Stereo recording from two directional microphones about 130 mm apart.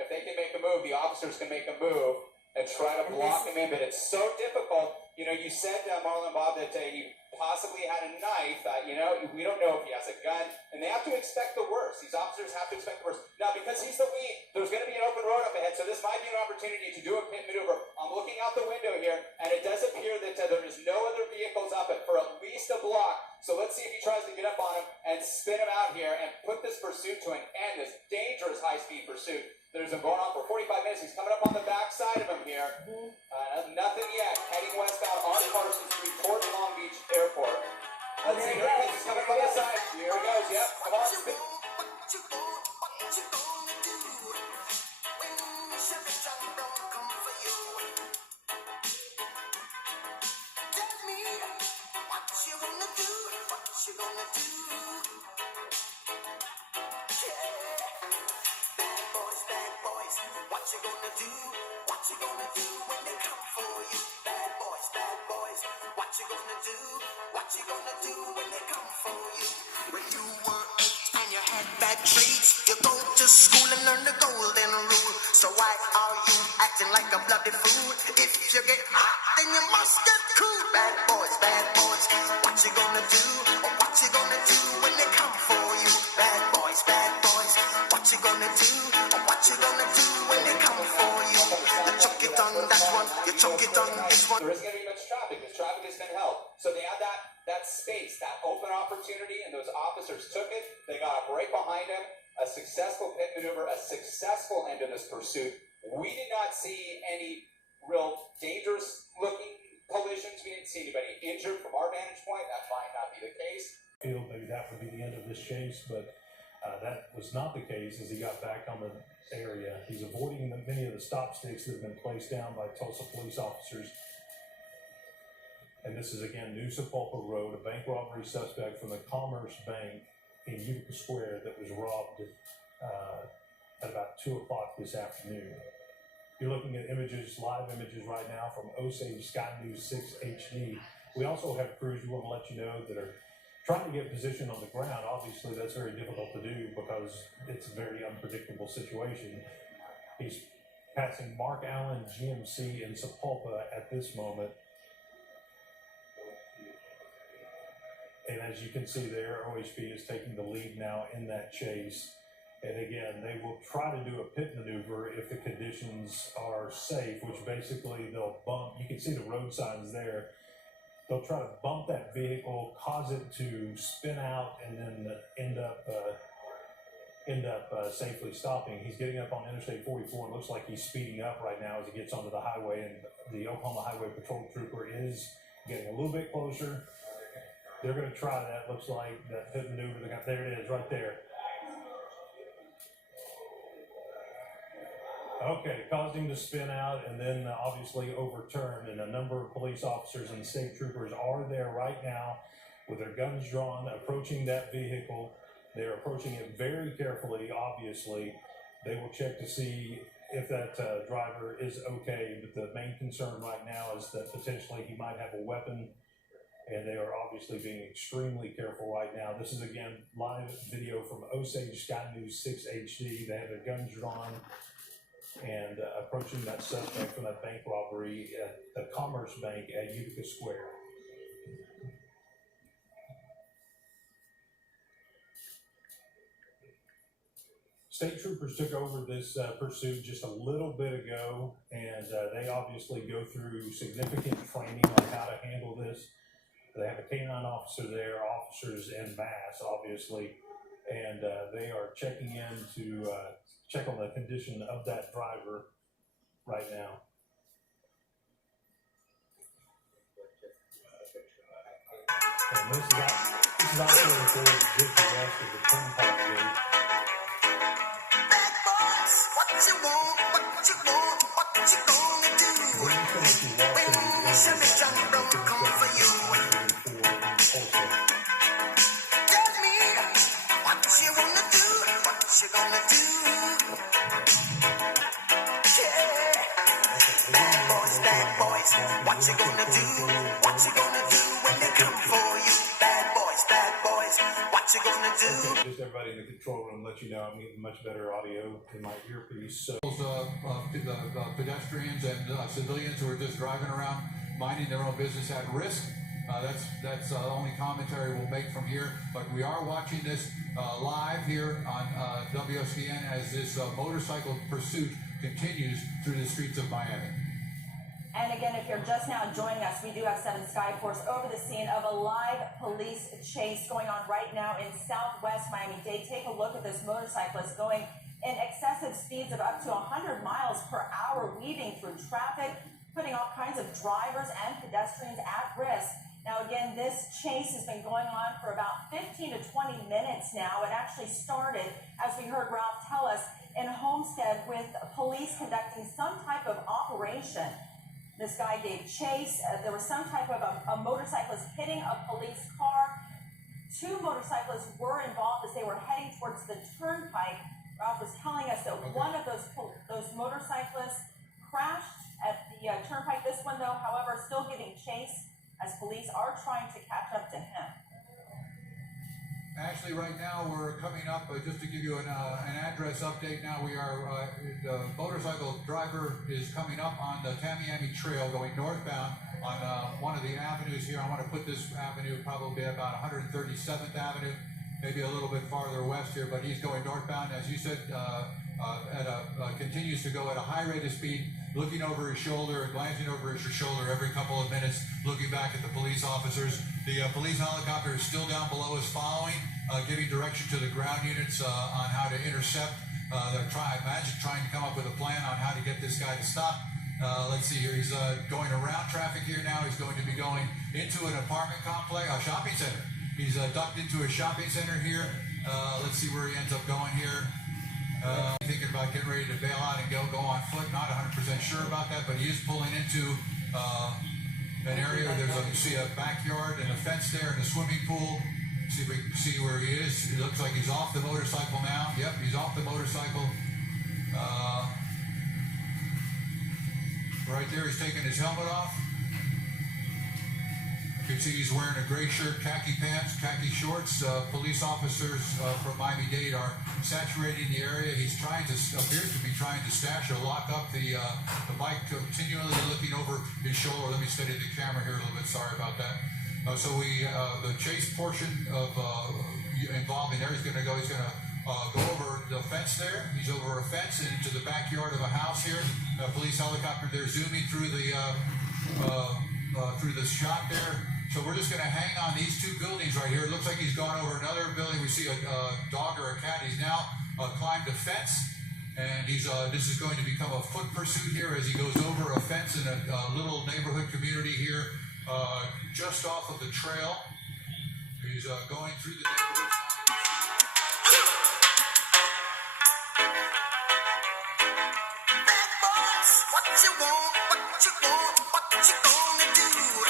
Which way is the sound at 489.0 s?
10° right (ahead or behind).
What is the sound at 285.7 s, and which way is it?
Music, 20° left (ahead or behind).